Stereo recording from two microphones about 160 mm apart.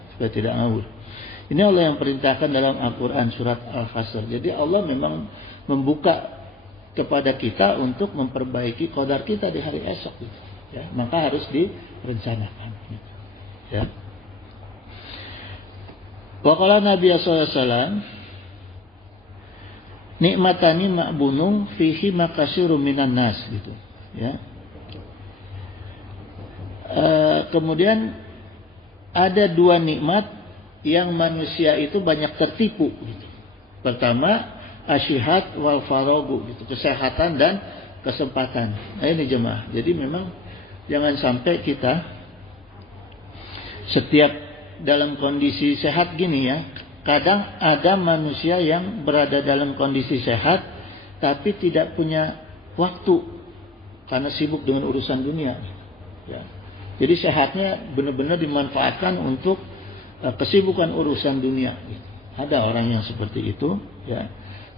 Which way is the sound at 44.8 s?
55° left (ahead or behind).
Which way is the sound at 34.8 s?
50° left (ahead or behind).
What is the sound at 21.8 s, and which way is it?
A man's voice, 50° left (ahead or behind).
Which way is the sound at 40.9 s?
55° left (ahead or behind).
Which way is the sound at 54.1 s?
55° left (ahead or behind).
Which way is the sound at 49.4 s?
40° left (ahead or behind).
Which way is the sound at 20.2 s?
50° left (ahead or behind).